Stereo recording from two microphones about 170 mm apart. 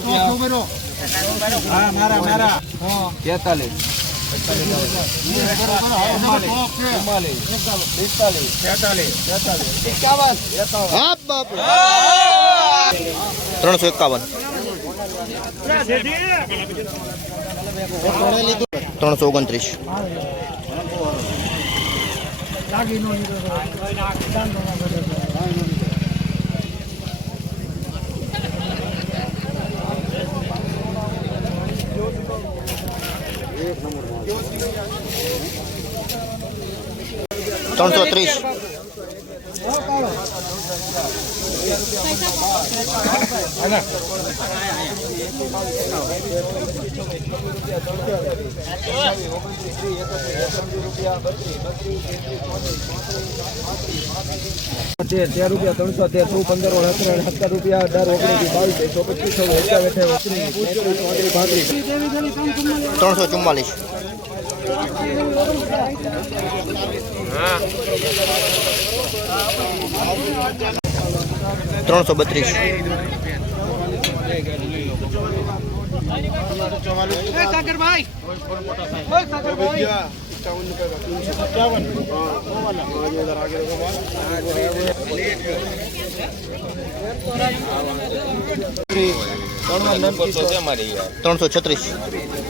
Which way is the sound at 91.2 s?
5° right (ahead or behind).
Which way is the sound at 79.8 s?
30° left (ahead or behind).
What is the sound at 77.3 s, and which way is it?
Speech, 80° right.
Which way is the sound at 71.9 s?
Centre (ahead or behind).